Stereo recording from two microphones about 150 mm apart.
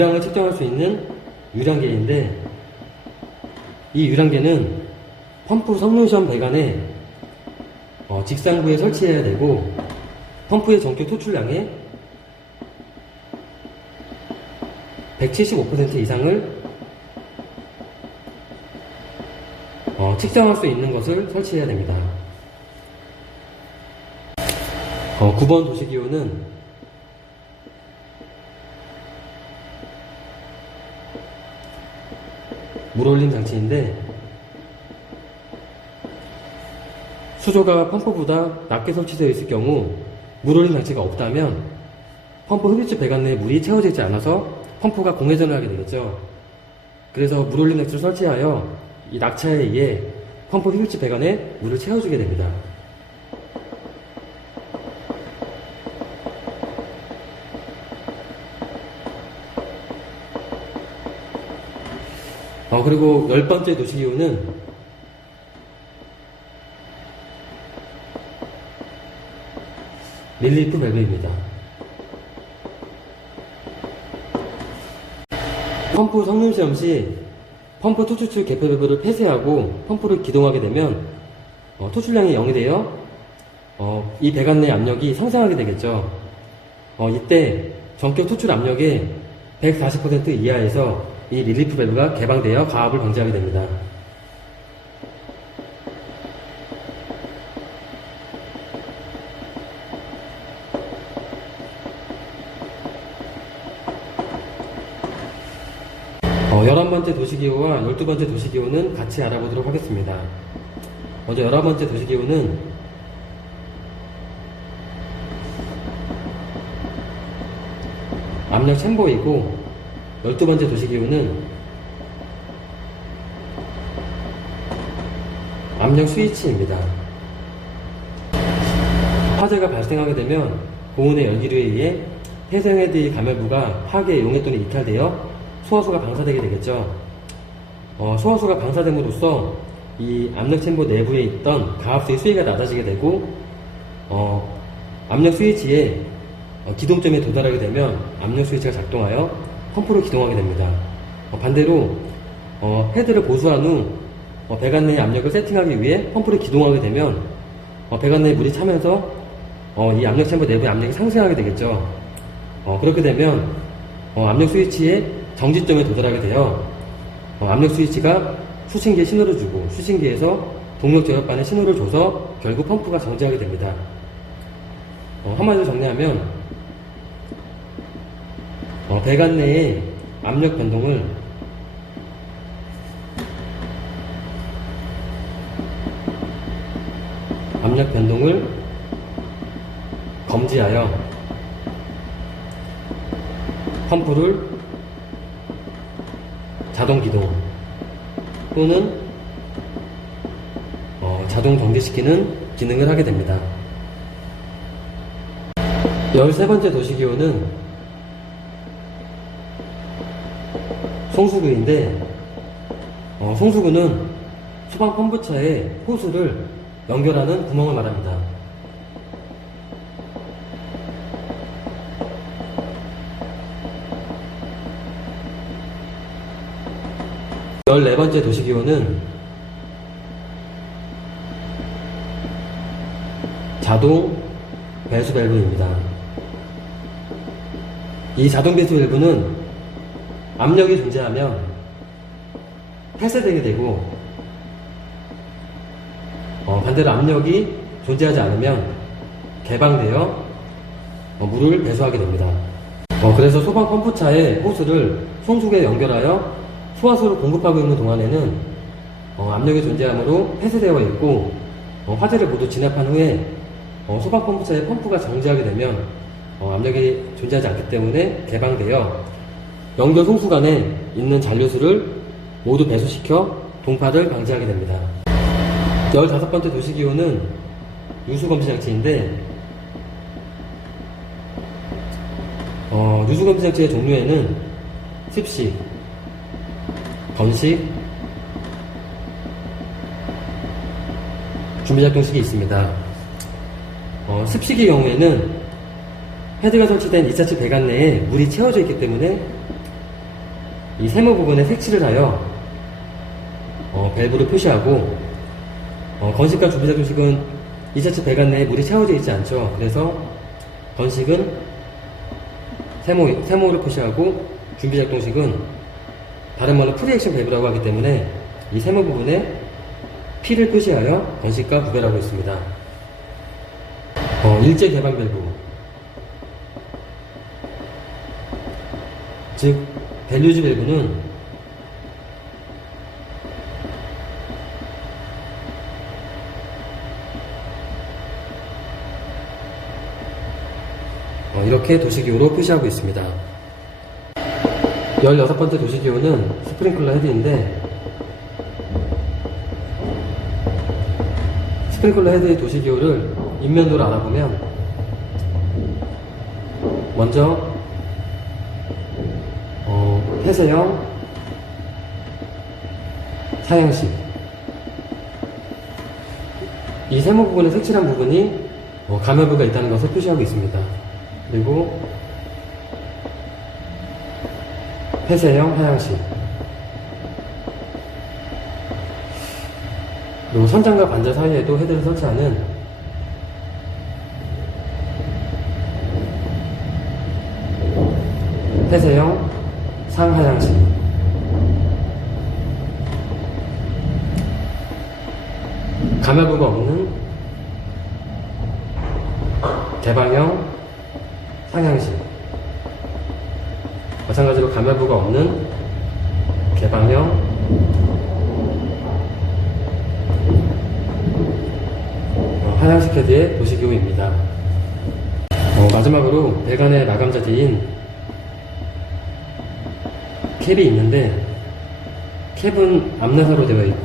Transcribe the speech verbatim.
유량을 측정할 수 있는 유량계인데, 이 유량계는 펌프 성능시험 배관에 어, 직상부에 설치해야 되고, 펌프의 전격 토출량의 백칠십오 퍼센트 이상을 어, 측정할 수 있는 것을 설치해야 됩니다. 어, 구 번 도시기호는 물올림 장치인데, 수조가 펌프보다 낮게 설치되어 있을 경우 물올림 장치가 없다면 펌프 흡입지 배관 내에 물이 채워져 있지 않아서 펌프가 공회전을 하게 되겠죠. 그래서 물올림 장치를 설치하여 이 낙차에 의해 펌프 흡입지 배관에 물을 채워주게 됩니다. 어, 그리고 열 번째 도시기호는 릴리프 밸브입니다. 펌프 성능시험 시 펌프 토출출 개폐 밸브를 폐쇄하고 펌프를 기동하게 되면 어, 토출량이 영이 되어 어, 이 배관 내 압력이 상승하게 되겠죠. 어, 이때 전격 토출 압력의 백사십 퍼센트 이하에서 이 릴리프 밸브가 개방되어 가압을 방지하게 됩니다. 어, 열한 번째 도시기호와 열두 번째 도시기호는 같이 알아보도록 하겠습니다. 먼저 열한 번째 도시기호는 압력 챔버이고, 열두 번째 도시기호는 압력 스위치입니다. 화재가 발생하게 되면 고온의 열기류에 의해 폐쇄형의 가멸부가 파괴, 용해 또는 이탈되어 소화수가 방사되게 되겠죠. 어, 소화수가 방사됨으로써 이 압력 챔버 내부에 있던 가압수의 수위가 낮아지게 되고, 어, 압력 스위치에 어, 기동점에 도달하게 되면 압력 스위치가 작동하여 펌프를 기동하게 됩니다. 어, 반대로 어, 헤드를 보수한 후 어, 배관 내의 압력을 세팅하기 위해 펌프를 기동하게 되면 어, 배관 내에 물이 차면서 어, 이 압력 챔버 내부의 압력이 상승하게 되겠죠. 어, 그렇게 되면 어, 압력 스위치의 정지점에 도달하게 되어 어, 압력 스위치가 수신기에 신호를 주고, 수신기에서 동력 제어반에 신호를 줘서 결국 펌프가 정지하게 됩니다. 어, 한마디로 정리하면 어, 배관 내의 압력 변동을 압력 변동을 검지하여 펌프를 자동 기동 또는 어, 자동 정지시키는 기능을 하게 됩니다. 열세 번째 도시기호는 송수구인데, 어, 송수구는 소방 펌프차에 호스를 연결하는 구멍을 말합니다. 열네 번째 도시기호는 자동 배수 밸브입니다. 이 자동 배수 밸브는 압력이 존재하면 폐쇄되게 되고 어, 반대로 압력이 존재하지 않으면 개방되어 어, 물을 배수하게 됩니다. 어, 그래서 소방 펌프차에 호스를 송수기에 연결하여 소화수를 공급하고 있는 동안에는 어, 압력이 존재하므로 폐쇄되어 있고 어, 화재를 모두 진압한 후에 어, 소방 펌프차의 펌프가 정지하게 되면 어, 압력이 존재하지 않기 때문에 개방되어 연결 송수 간에 있는 잔류수를 모두 배수시켜 동파를 방지하게 됩니다. 열다섯 번째 도시기호는 유수검지장치인데 어, 유수검지장치의 종류에는 습식, 건식, 준비작동식이 있습니다. 어, 습식의 경우에는 헤드가 설치된 이차치 배관 내에 물이 채워져 있기 때문에 이 세모 부분에 색칠을 하여 어, 밸브를 표시하고 어, 건식과 준비작동식은 이차치 배관 내에 물이 채워져 있지 않죠. 그래서 건식은 세모, 세모를 표시하고 준비작동식은 다른 말로 프리액션 밸브라고 하기 때문에 이 세모 부분에 P를 표시하여 건식과 구별하고 있습니다. 어, 일제 개방 밸브, 즉 델류지 밸브는 어, 이렇게 도시기호로 표시하고 있습니다. 열여섯 번째 도시기호는 스프링클러 헤드인데 스프링클러 헤드의 도시기호를 인면도로 알아보면 먼저 어, 폐쇄형, 사양식 이 세모 부분에 색칠한 부분이 어, 감열부가 있다는 것을 표시하고 있습니다. 그리고 폐쇄형, 하향식 그리고 선장과 반자 사이에도 헤드를 설치하는 폐쇄형, 상하향식 감열부가 없는 개방형, 상향식 마찬가지로 감열부가 없는 개방형, 하향식 헤드의 도시기호입니다. 어, 마지막으로 배관의 마감자재인 캡이 있는데 캡은 암나사로 되어 있고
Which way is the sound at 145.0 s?
55° right (ahead or behind).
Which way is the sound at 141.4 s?
60° right (ahead or behind).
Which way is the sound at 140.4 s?
55° right (ahead or behind).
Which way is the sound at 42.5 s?
50° right (ahead or behind).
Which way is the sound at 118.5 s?
60° right (ahead or behind).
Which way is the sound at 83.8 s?
55° right (ahead or behind).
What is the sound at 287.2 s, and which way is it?
A man's voice, 55° right (ahead or behind).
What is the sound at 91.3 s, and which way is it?
A man's voice, 65° right (ahead or behind).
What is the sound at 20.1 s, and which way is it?
Speech, 60° right (ahead or behind).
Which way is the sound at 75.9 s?
45° right (ahead or behind).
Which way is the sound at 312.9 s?
65° right (ahead or behind).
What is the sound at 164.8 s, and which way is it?
A man's voice, 65° right (ahead or behind).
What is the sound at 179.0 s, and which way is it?
A man's voice, 65° right (ahead or behind).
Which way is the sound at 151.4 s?
60° right (ahead or behind).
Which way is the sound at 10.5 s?
55° right (ahead or behind).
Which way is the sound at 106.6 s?
55° right (ahead or behind).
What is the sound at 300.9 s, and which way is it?
A man's voice, 55° right (ahead or behind).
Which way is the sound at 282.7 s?
60° right (ahead or behind).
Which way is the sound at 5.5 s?
40° right (ahead or behind).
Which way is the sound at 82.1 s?
55° right (ahead or behind).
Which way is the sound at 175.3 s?
55° right (ahead or behind).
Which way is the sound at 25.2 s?
40° right (ahead or behind).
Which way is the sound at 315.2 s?
65° right (ahead or behind).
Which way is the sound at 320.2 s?
60° right (ahead or behind).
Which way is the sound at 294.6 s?
55° right (ahead or behind).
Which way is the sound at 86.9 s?
50° right (ahead or behind).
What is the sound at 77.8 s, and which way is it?
A man's voice, 45° right (ahead or behind).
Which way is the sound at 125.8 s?
65° right (ahead or behind).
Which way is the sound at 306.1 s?
55° right (ahead or behind).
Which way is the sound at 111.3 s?
55° right (ahead or behind).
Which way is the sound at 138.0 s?
55° right (ahead or behind).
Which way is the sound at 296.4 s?
60° right (ahead or behind).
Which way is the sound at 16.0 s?
60° right (ahead or behind).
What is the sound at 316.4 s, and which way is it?
A man's voice, 65° right (ahead or behind).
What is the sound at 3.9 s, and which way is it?
Speech, 60° right (ahead or behind).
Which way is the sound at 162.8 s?
60° right (ahead or behind).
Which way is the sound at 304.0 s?
50° right (ahead or behind).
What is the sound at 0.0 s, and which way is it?
A woman's voice, 50° right (ahead or behind).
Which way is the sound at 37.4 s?
50° right (ahead or behind).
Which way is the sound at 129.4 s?
50° right (ahead or behind).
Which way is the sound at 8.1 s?
60° right (ahead or behind).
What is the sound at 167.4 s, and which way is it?
A man's voice, 60° right (ahead or behind).